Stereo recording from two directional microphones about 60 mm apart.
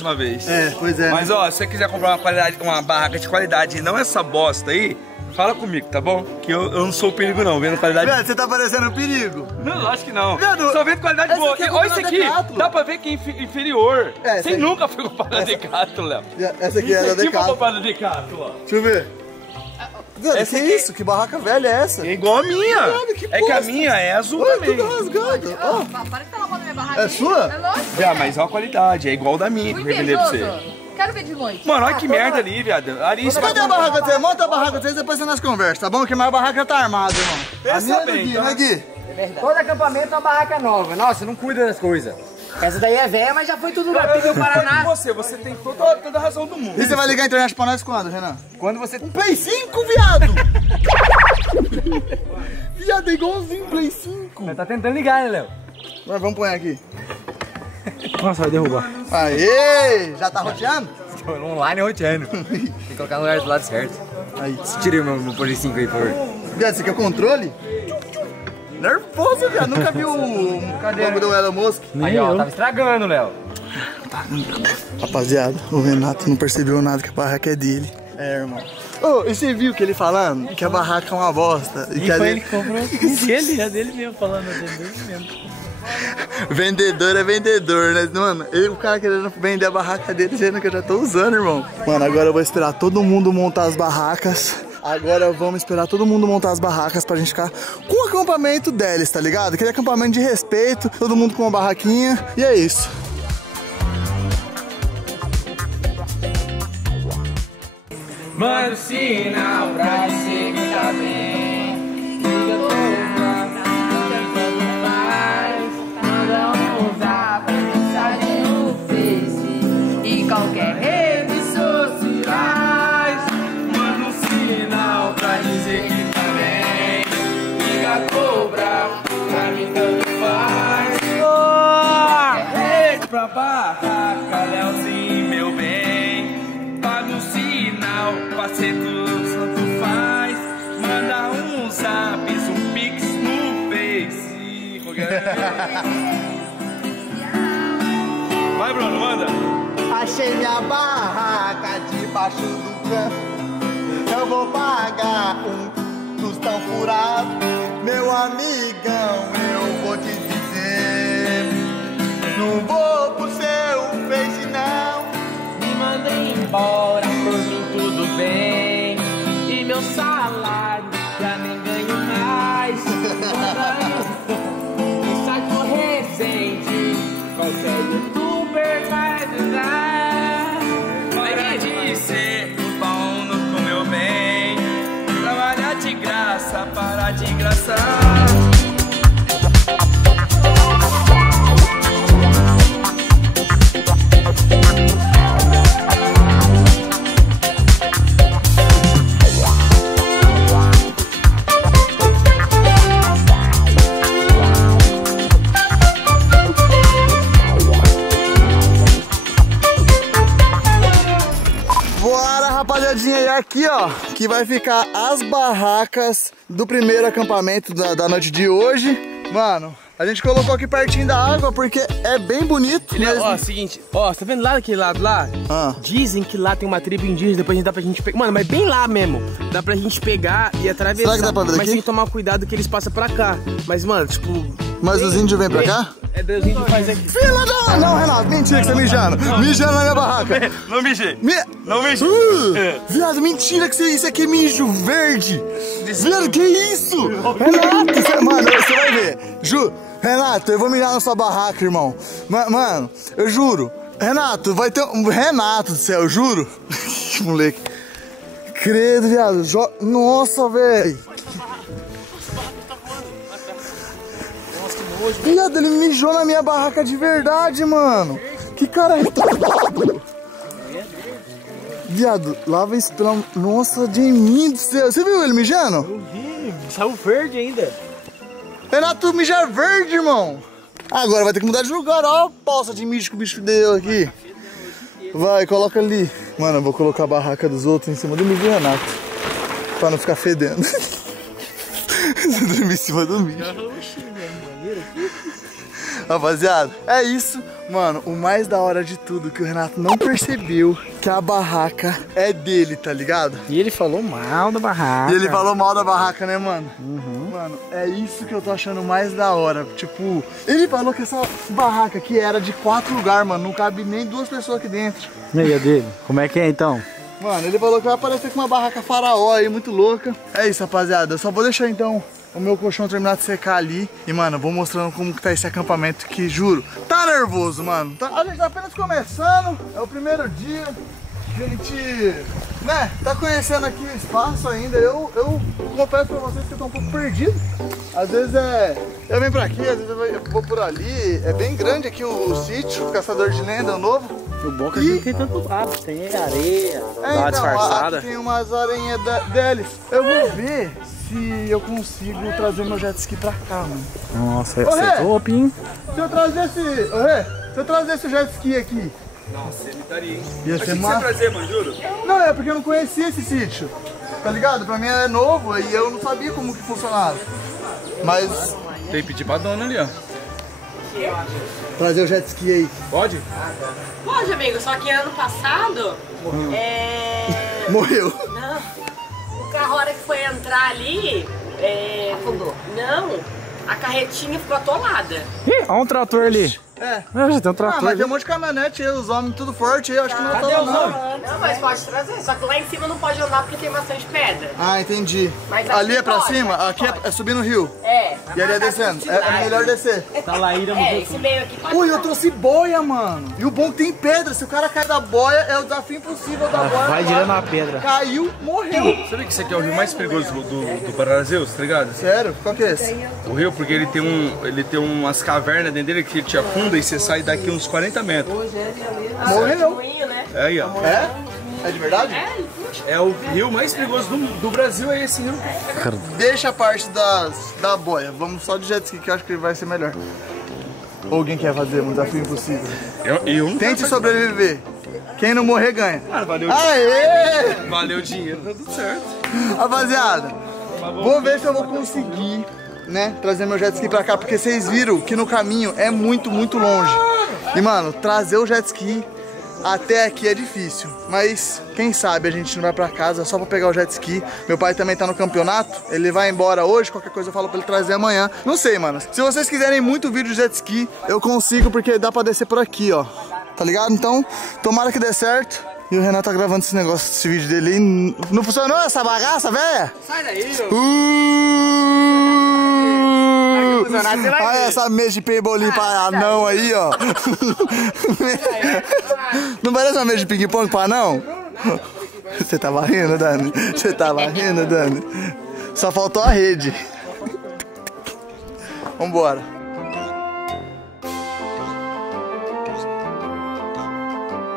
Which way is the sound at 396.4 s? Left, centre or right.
Left.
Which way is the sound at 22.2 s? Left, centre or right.
Centre.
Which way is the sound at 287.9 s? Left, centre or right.
Centre.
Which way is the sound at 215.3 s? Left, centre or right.
Right.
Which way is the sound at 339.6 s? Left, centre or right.
Centre.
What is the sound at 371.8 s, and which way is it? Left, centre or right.
Speech, right.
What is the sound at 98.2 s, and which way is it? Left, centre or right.
Speech, right.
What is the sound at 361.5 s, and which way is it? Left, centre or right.
Speech, centre.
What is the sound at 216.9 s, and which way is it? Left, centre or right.
Speech, right.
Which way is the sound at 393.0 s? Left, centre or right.
Centre.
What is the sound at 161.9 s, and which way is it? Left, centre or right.
Music, centre.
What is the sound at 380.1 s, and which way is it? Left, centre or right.
A woman's voice, centre.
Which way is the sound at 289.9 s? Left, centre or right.
Left.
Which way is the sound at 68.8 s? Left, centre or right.
Left.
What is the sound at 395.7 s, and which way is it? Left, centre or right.
Speech, centre.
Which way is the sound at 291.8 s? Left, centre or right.
Right.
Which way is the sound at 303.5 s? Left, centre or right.
Centre.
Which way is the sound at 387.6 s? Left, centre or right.
Centre.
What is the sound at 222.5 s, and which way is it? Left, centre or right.
Speech, right.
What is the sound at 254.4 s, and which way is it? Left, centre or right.
Speech, centre.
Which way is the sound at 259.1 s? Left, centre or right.
Left.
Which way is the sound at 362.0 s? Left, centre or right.
Left.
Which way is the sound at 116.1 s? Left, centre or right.
Left.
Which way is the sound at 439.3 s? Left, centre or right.
Left.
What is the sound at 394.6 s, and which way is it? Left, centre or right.
A man's voice, right.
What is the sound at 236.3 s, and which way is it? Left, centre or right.
Speech, centre.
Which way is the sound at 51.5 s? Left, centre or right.
Left.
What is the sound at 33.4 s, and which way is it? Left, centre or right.
Speech, centre.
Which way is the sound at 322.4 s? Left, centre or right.
Centre.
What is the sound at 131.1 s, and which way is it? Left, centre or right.
Music, left.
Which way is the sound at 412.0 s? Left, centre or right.
Left.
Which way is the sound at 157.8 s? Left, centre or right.
Right.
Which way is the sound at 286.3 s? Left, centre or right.
Left.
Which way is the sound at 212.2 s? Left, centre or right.
Right.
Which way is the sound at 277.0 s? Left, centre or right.
Left.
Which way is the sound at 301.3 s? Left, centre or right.
Right.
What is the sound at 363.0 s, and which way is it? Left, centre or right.
A woman's voice, centre.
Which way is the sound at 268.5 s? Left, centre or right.
Left.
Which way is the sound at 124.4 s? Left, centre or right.
Left.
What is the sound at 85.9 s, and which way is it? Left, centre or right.
Speech, centre.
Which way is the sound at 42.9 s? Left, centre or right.
Right.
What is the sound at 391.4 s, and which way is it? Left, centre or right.
A woman's voice, left.